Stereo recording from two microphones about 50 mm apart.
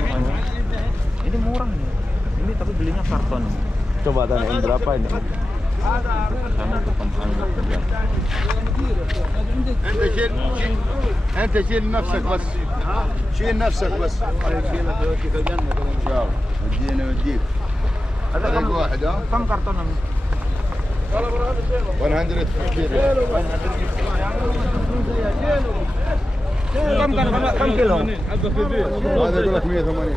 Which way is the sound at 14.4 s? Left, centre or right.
Centre.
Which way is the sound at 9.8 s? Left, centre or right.
Right.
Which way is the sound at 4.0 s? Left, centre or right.
Right.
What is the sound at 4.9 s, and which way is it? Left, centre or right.
Speech, right.